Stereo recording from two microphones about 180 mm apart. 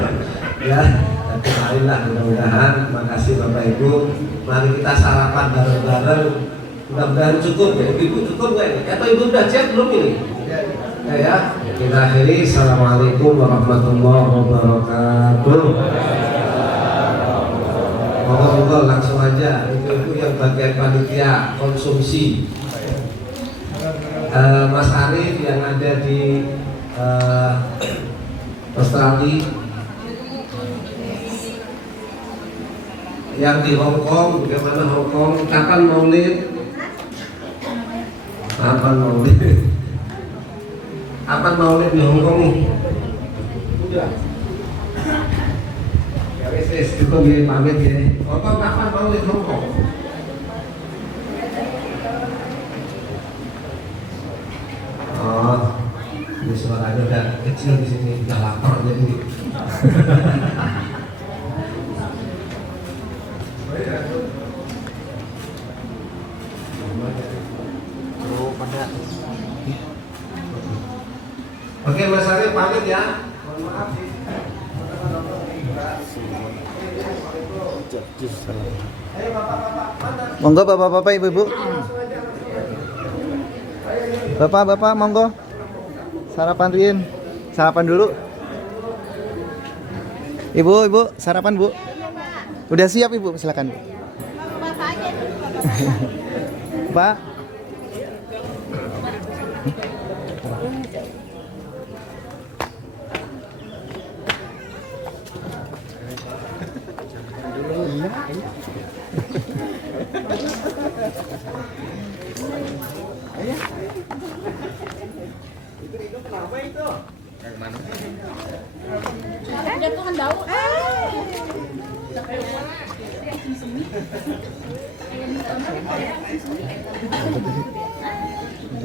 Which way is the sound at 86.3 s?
25° left (ahead or behind).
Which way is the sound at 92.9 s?
25° right (ahead or behind).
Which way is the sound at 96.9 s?
40° left (ahead or behind).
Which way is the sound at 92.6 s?
10° right (ahead or behind).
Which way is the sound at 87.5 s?
10° left (ahead or behind).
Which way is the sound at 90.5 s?
35° right (ahead or behind).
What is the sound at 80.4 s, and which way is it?
A man's voice, 20° left (ahead or behind).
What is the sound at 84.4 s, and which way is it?
A man's voice, 25° left (ahead or behind).